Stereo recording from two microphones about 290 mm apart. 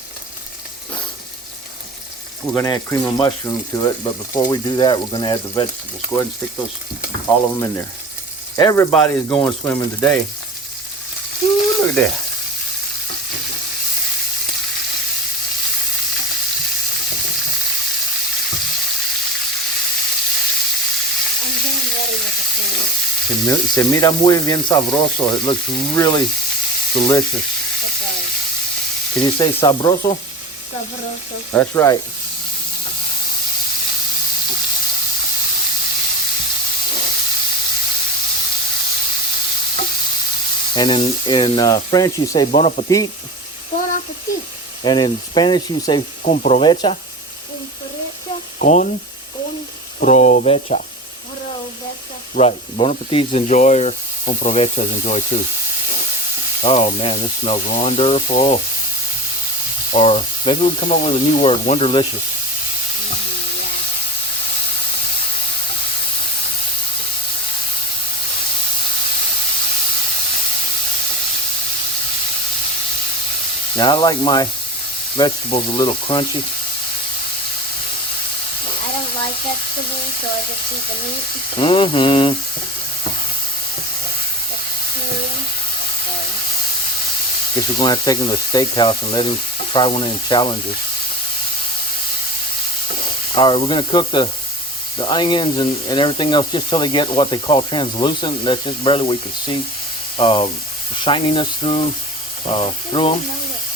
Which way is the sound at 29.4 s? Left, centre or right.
Centre.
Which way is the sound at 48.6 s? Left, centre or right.
Left.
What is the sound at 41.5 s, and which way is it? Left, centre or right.
Speech, centre.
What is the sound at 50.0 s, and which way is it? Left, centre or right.
Frying, left.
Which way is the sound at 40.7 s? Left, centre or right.
Centre.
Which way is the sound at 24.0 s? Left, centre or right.
Centre.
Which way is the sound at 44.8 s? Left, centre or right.
Centre.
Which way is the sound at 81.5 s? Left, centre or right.
Centre.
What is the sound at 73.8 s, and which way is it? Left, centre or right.
Speech, centre.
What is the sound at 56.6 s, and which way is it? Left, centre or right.
Frying, centre.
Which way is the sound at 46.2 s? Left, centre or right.
Left.